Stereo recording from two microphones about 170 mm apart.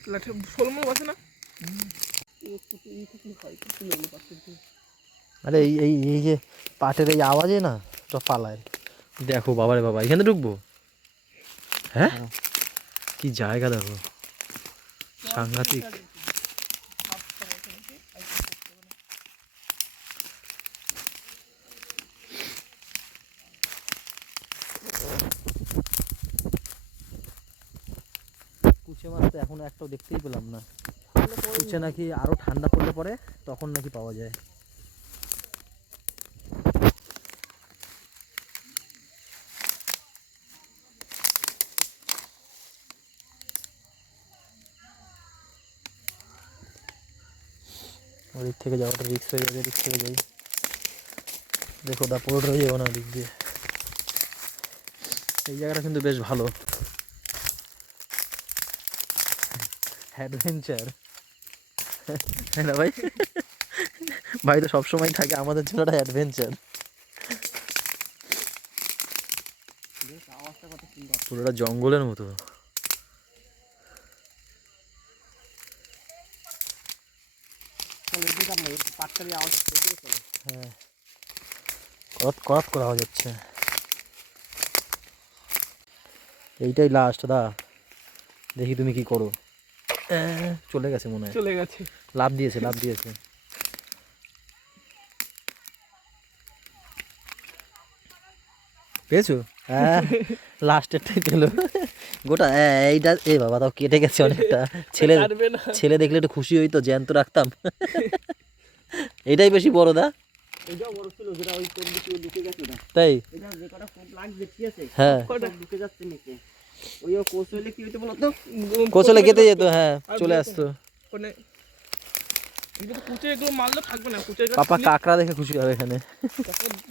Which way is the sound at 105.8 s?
5° right (ahead or behind).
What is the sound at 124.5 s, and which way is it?
Speech, 10° right (ahead or behind).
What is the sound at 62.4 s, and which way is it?
Speech, 20° right (ahead or behind).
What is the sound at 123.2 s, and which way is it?
Speech, 65° right (ahead or behind).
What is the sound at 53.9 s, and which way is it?
Crumpling, 20° left (ahead or behind).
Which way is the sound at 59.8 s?
Centre (ahead or behind).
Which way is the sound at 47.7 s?
Centre (ahead or behind).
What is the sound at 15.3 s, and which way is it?
Speech, 5° right (ahead or behind).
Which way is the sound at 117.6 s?
15° left (ahead or behind).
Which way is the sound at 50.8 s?
40° left (ahead or behind).